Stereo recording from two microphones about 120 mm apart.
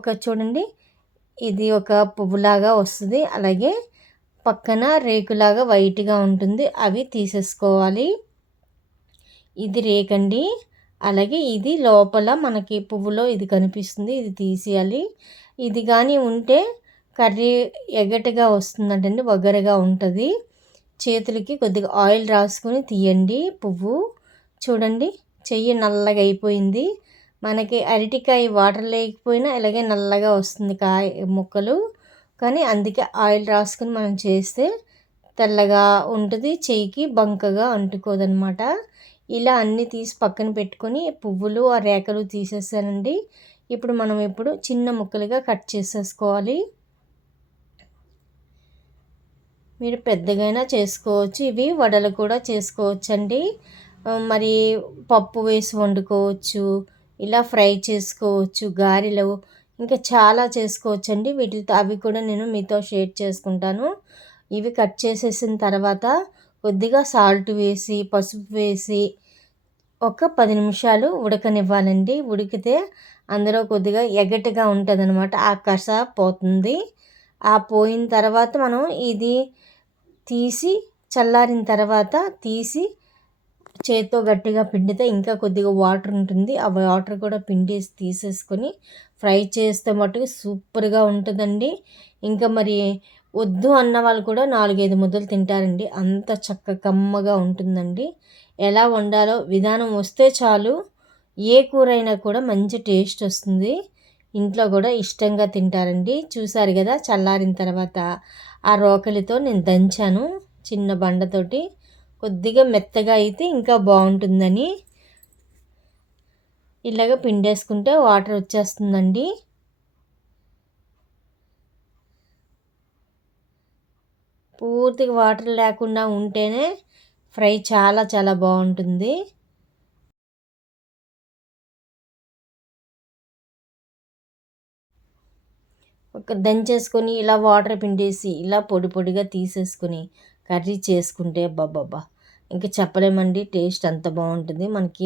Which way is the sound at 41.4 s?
25° right (ahead or behind).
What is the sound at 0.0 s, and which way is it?
Speech, 20° right (ahead or behind).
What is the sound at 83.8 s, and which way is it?
Speech, 35° right (ahead or behind).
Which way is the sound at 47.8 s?
20° right (ahead or behind).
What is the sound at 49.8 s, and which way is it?
Speech, 30° right (ahead or behind).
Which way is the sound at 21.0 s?
30° right (ahead or behind).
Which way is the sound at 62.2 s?
25° right (ahead or behind).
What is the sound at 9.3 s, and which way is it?
A woman's voice, 35° right (ahead or behind).